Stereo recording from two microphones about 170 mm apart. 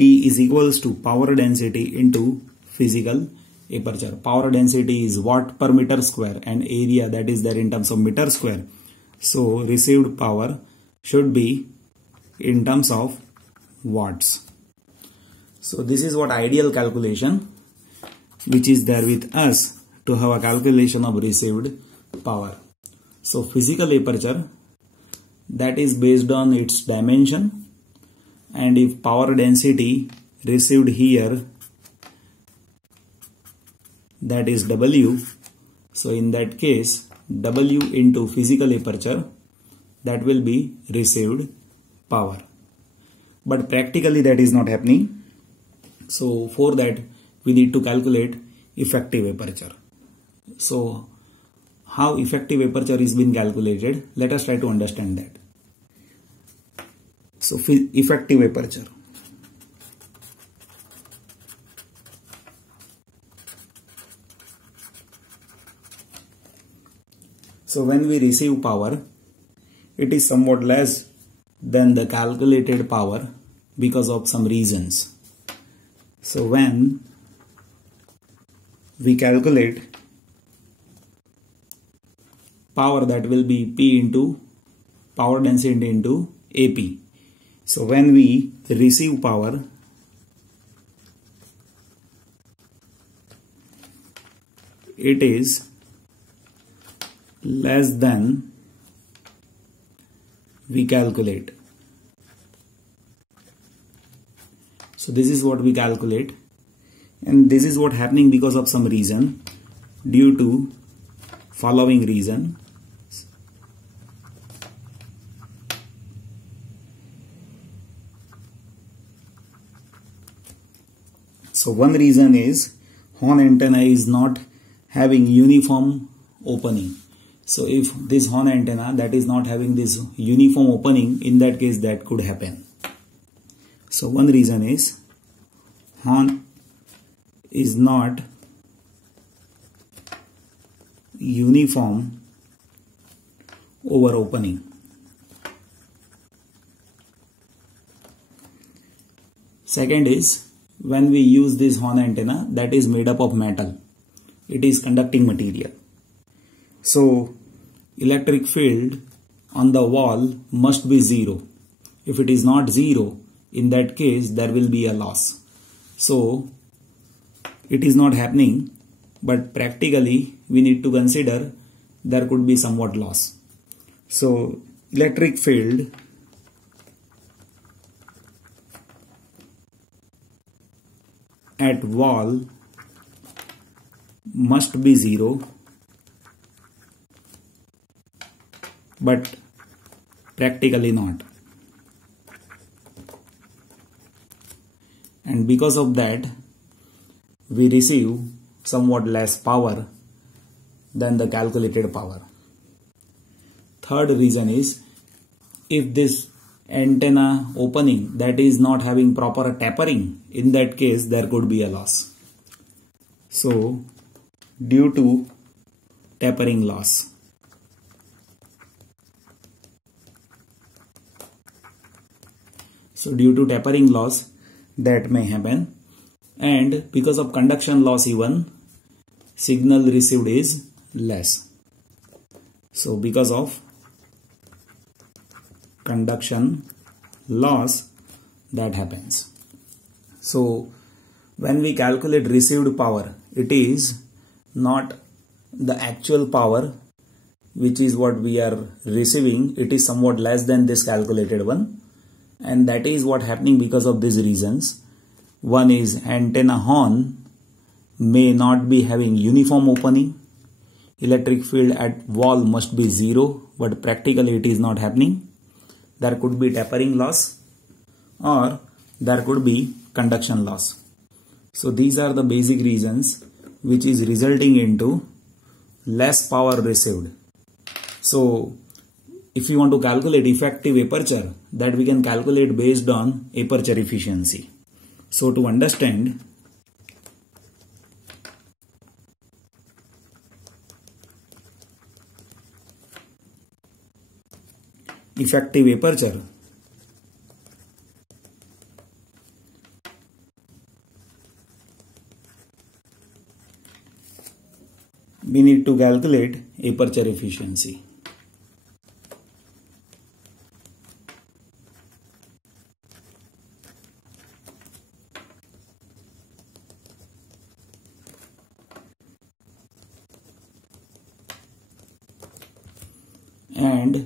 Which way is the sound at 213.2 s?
55° left (ahead or behind).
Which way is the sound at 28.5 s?
35° left (ahead or behind).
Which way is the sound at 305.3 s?
45° left (ahead or behind).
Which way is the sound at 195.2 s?
40° left (ahead or behind).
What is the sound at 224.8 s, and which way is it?
A man's voice, 50° left (ahead or behind).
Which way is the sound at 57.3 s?
60° left (ahead or behind).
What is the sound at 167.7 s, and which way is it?
Speech, 50° left (ahead or behind).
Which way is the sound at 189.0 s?
60° left (ahead or behind).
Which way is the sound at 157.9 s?
45° left (ahead or behind).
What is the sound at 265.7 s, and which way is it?
Speech, 25° left (ahead or behind).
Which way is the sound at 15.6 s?
25° left (ahead or behind).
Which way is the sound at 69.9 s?
45° left (ahead or behind).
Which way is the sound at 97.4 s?
55° left (ahead or behind).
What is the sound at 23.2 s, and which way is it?
Speech, 35° left (ahead or behind).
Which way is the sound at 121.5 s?
50° left (ahead or behind).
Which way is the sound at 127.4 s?
40° left (ahead or behind).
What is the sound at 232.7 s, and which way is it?
Speech, 50° left (ahead or behind).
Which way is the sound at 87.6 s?
55° left (ahead or behind).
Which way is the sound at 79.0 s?
60° left (ahead or behind).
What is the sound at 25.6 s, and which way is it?
Speech, 40° left (ahead or behind).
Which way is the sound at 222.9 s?
40° left (ahead or behind).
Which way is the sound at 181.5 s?
50° left (ahead or behind).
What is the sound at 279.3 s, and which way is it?
Speech, 30° left (ahead or behind).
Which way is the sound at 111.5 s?
55° left (ahead or behind).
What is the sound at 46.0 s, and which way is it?
Speech, 50° left (ahead or behind).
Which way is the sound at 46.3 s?
40° left (ahead or behind).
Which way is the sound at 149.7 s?
40° left (ahead or behind).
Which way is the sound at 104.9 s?
45° left (ahead or behind).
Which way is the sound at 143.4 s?
55° left (ahead or behind).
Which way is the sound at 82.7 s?
40° left (ahead or behind).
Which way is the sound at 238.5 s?
40° left (ahead or behind).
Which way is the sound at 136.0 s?
55° left (ahead or behind).